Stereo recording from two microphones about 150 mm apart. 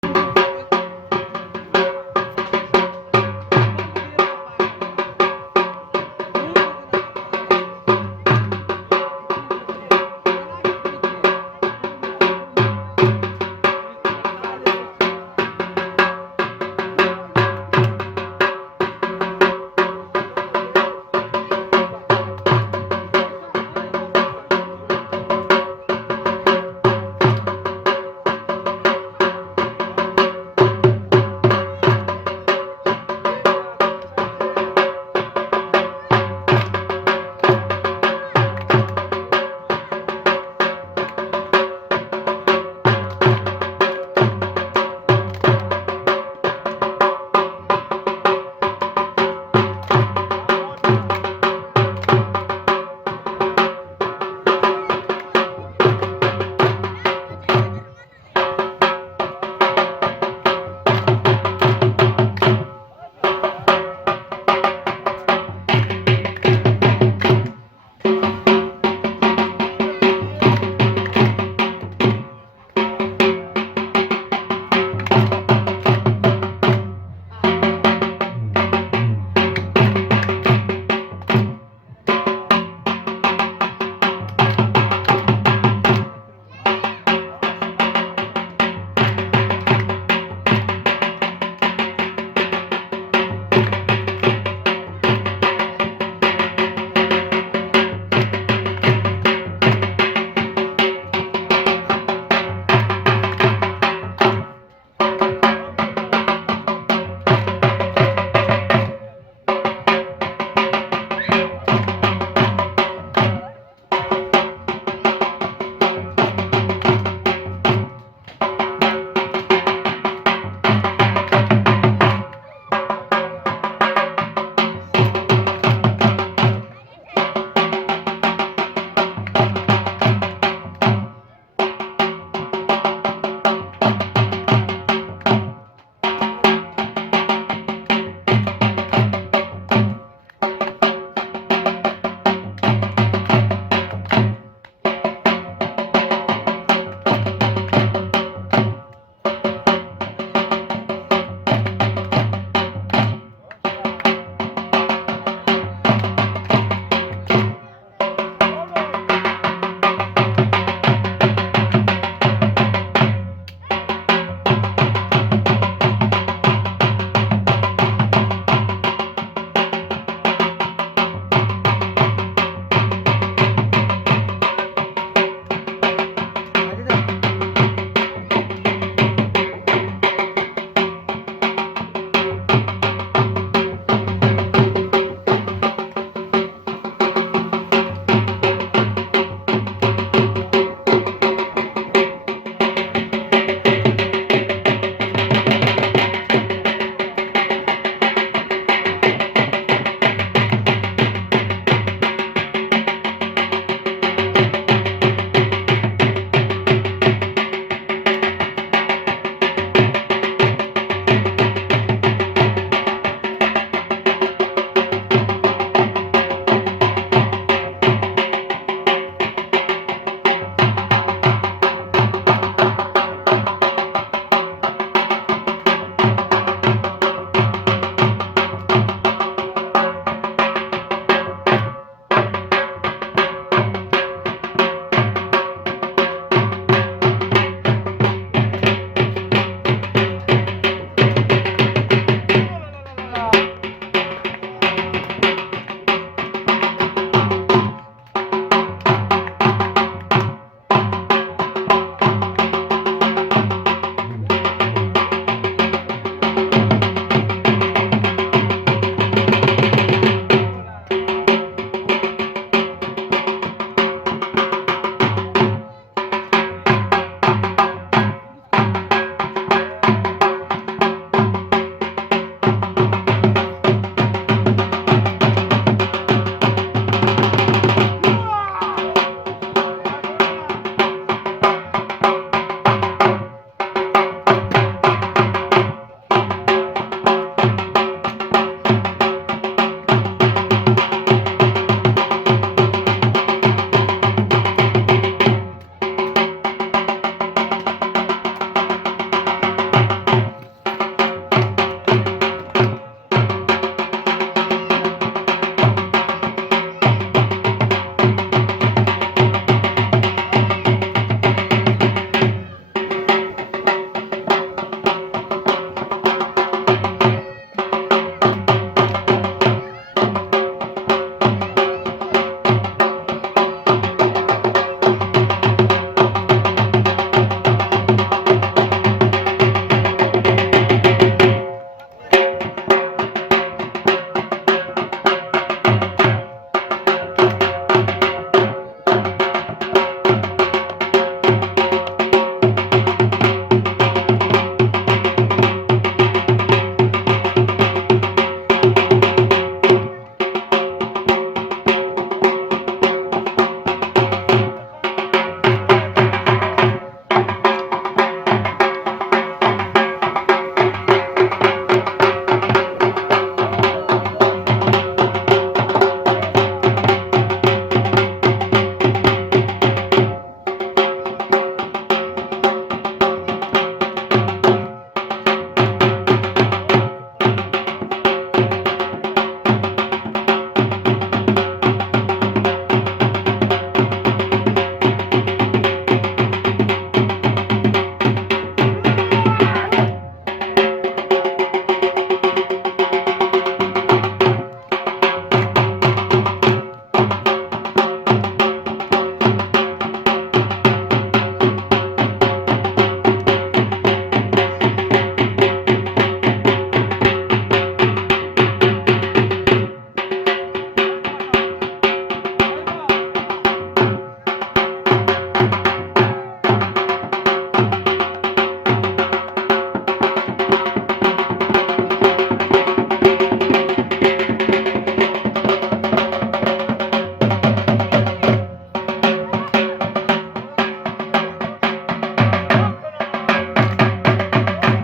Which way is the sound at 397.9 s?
30° right (ahead or behind).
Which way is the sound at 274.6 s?
20° right (ahead or behind).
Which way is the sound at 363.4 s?
20° right (ahead or behind).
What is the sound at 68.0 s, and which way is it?
Music, 40° right (ahead or behind).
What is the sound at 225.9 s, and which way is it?
Music, 25° right (ahead or behind).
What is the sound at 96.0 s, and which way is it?
Music, 65° right (ahead or behind).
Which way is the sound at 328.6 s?
45° right (ahead or behind).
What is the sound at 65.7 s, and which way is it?
Music, 55° right (ahead or behind).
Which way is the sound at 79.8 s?
45° right (ahead or behind).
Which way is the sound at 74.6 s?
20° right (ahead or behind).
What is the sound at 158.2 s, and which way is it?
Music, 20° right (ahead or behind).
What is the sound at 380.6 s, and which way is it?
Music, 40° right (ahead or behind).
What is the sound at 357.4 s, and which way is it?
Music, centre (ahead or behind).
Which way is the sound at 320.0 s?
35° right (ahead or behind).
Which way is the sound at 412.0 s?
35° right (ahead or behind).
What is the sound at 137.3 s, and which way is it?
Music, 35° right (ahead or behind).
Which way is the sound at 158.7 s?
5° right (ahead or behind).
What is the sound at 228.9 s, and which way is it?
Music, 25° right (ahead or behind).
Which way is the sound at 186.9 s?
30° right (ahead or behind).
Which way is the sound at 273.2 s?
15° right (ahead or behind).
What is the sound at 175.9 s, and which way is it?
Music, 30° right (ahead or behind).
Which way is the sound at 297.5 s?
20° right (ahead or behind).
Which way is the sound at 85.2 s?
25° right (ahead or behind).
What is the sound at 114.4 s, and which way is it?
Music, 25° right (ahead or behind).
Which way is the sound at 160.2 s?
10° right (ahead or behind).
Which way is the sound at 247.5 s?
25° right (ahead or behind).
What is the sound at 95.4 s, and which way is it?
Music, 45° right (ahead or behind).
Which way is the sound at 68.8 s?
40° right (ahead or behind).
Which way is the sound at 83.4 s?
25° right (ahead or behind).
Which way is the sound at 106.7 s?
25° right (ahead or behind).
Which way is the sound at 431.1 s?
10° right (ahead or behind).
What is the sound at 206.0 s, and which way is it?
Music, 60° right (ahead or behind).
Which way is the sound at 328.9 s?
30° right (ahead or behind).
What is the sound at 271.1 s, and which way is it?
Music, 30° right (ahead or behind).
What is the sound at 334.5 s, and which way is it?
Music, 15° right (ahead or behind).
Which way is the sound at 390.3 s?
60° right (ahead or behind).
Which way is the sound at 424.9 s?
40° right (ahead or behind).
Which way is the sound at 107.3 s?
5° right (ahead or behind).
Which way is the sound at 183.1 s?
30° right (ahead or behind).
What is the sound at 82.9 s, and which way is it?
Music, 40° right (ahead or behind).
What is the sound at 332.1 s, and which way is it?
Music, 45° right (ahead or behind).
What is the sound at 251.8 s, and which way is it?
Music, 25° right (ahead or behind).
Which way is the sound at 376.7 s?
25° right (ahead or behind).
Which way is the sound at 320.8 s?
25° right (ahead or behind).